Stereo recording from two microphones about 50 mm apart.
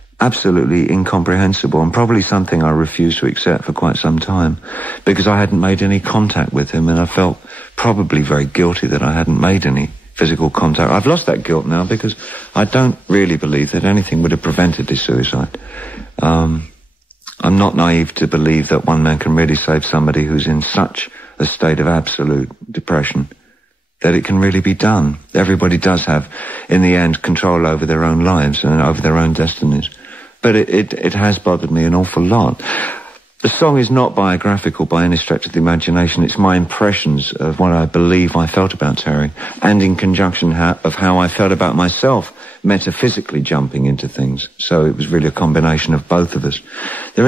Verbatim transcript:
absolutely incomprehensible, and probably something I refused to accept for quite some time, because I hadn't made any contact with him, and I felt probably very guilty that I hadn't made any physical contact. I've lost that guilt now, because I don't really believe that anything would have prevented his suicide. Um, I'm not naive to believe that one man can really save somebody who's in such a state of absolute depression, that it can really be done. Everybody does have, in the end, control over their own lives and over their own destinies. But it, it, it has bothered me an awful lot. The song is not biographical by any stretch of the imagination. It's my impressions of what I believe I felt about Terry, and in conjunction ha- of how I felt about myself, metaphysically jumping into things. So it was really a combination of both of us. There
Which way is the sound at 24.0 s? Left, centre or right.
Left.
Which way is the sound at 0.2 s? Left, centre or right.
Left.